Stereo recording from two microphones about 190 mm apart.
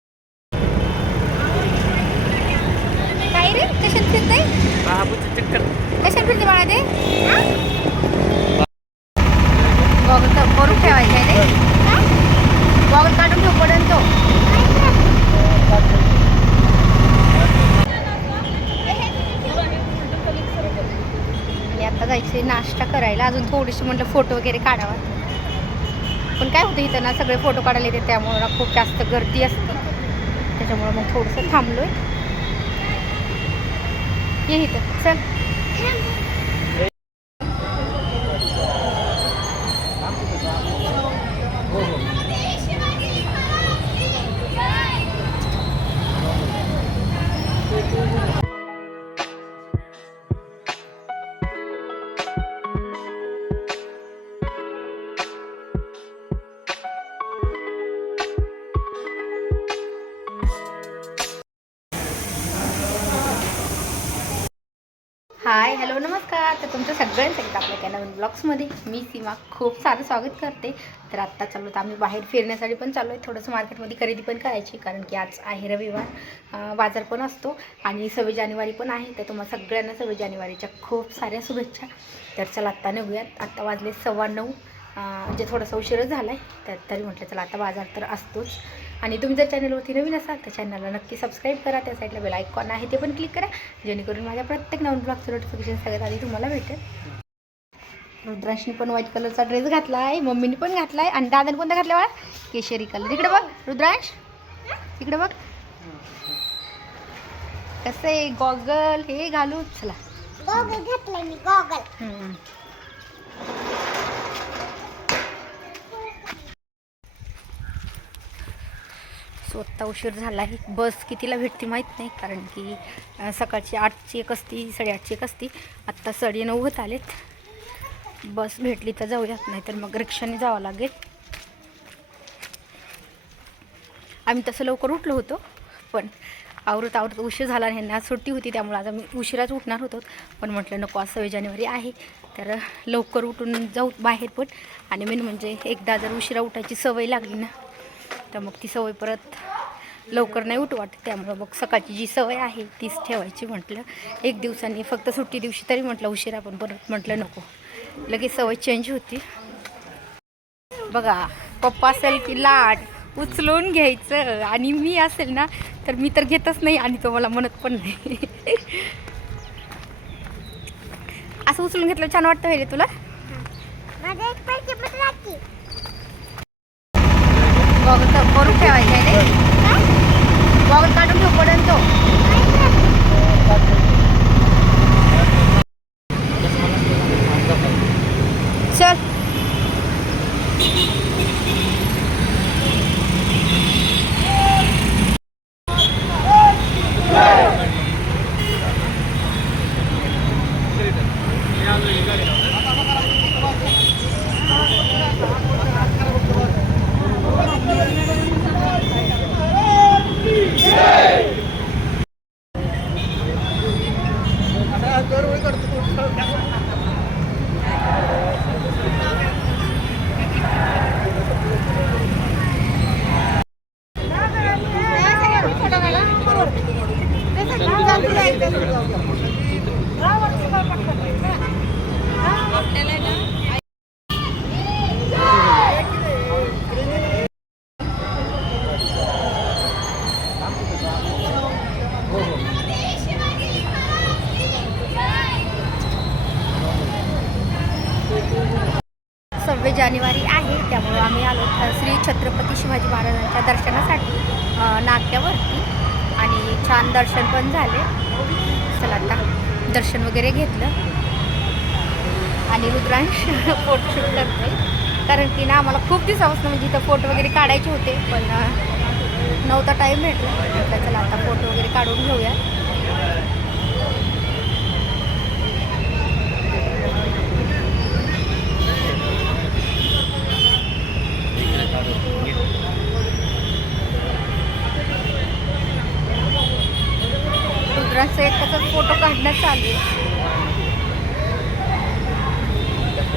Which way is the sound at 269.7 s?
15° right (ahead or behind).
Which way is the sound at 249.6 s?
5° right (ahead or behind).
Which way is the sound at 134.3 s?
Centre (ahead or behind).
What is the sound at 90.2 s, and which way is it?
A woman's voice, 10° left (ahead or behind).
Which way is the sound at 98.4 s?
15° right (ahead or behind).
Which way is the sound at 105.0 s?
15° right (ahead or behind).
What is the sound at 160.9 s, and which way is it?
A woman's voice, 10° right (ahead or behind).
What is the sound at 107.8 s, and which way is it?
A woman's voice, 5° right (ahead or behind).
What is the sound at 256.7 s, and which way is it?
Speech, 10° right (ahead or behind).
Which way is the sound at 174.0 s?
15° left (ahead or behind).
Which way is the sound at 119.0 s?
Centre (ahead or behind).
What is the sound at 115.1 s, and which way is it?
Ping, 10° left (ahead or behind).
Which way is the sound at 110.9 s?
10° left (ahead or behind).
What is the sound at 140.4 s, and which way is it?
A woman's voice, 5° right (ahead or behind).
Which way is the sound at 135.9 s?
5° right (ahead or behind).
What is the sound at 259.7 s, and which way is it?
Speech, centre (ahead or behind).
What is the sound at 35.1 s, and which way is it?
Vehicle, 10° right (ahead or behind).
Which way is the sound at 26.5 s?
5° left (ahead or behind).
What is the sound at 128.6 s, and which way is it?
Speech, centre (ahead or behind).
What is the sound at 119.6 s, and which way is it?
Speech, 20° right (ahead or behind).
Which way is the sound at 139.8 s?
20° right (ahead or behind).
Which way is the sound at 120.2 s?
5° right (ahead or behind).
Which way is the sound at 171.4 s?
10° right (ahead or behind).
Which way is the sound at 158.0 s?
Centre (ahead or behind).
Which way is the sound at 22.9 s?
5° left (ahead or behind).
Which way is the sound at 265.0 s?
10° right (ahead or behind).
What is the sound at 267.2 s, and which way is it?
Speech, 10° right (ahead or behind).